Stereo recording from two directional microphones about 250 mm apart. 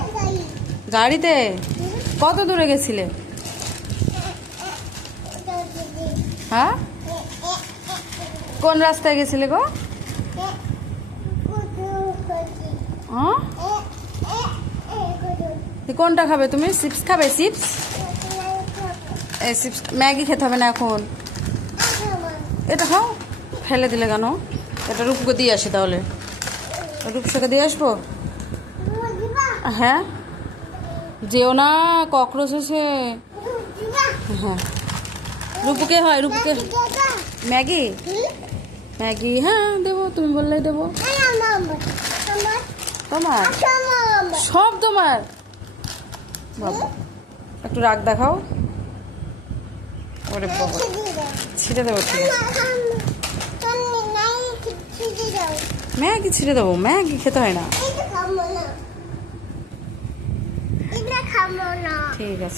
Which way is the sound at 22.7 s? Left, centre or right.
Centre.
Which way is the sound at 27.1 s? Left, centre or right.
Centre.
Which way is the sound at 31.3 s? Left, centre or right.
Centre.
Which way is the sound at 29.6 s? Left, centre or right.
Centre.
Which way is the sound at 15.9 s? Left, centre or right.
Centre.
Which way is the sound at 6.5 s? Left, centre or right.
Centre.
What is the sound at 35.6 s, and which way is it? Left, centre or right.
A woman's voice, right.